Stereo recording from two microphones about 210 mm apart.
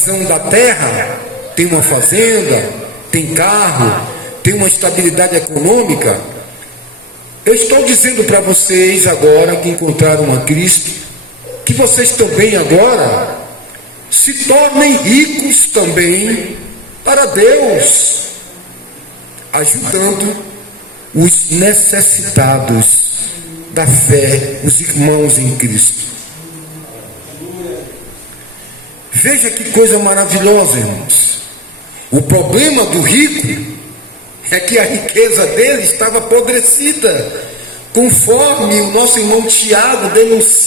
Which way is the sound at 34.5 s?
45° right (ahead or behind).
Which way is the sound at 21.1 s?
45° right (ahead or behind).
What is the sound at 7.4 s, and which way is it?
A man's voice, 45° right (ahead or behind).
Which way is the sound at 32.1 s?
45° right (ahead or behind).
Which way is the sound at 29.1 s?
45° right (ahead or behind).